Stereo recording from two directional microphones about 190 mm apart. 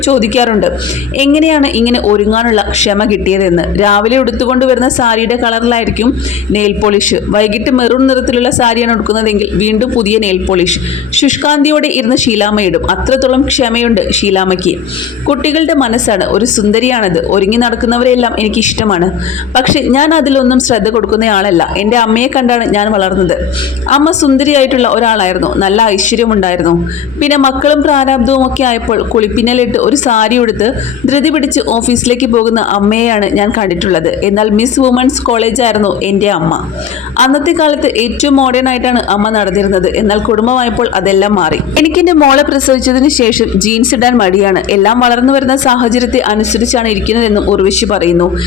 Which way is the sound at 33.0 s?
40° left (ahead or behind).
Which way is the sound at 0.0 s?
35° left (ahead or behind).